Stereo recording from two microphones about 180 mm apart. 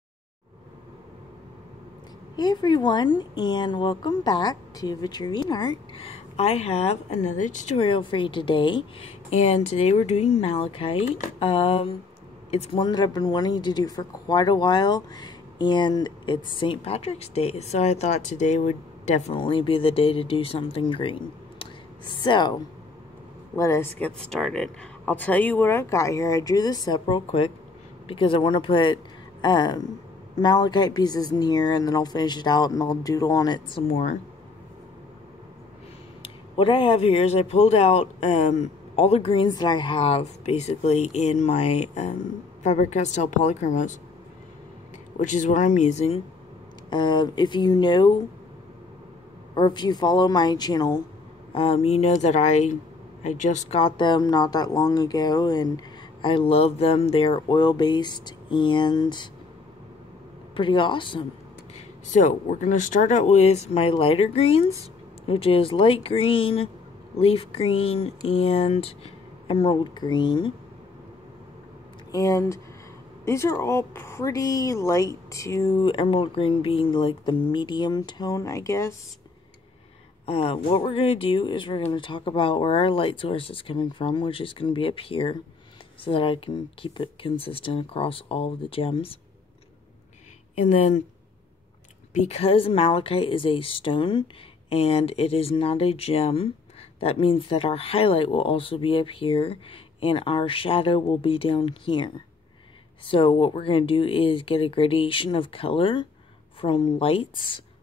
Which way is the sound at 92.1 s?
35° left (ahead or behind).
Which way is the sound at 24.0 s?
Centre (ahead or behind).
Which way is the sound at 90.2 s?
40° left (ahead or behind).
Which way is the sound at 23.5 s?
15° left (ahead or behind).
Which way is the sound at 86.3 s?
30° left (ahead or behind).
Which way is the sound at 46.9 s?
25° left (ahead or behind).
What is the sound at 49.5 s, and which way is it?
Speech, 25° left (ahead or behind).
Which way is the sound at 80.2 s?
30° left (ahead or behind).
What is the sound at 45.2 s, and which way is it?
Speech, 45° left (ahead or behind).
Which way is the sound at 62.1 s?
40° left (ahead or behind).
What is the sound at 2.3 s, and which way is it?
Speech, 25° left (ahead or behind).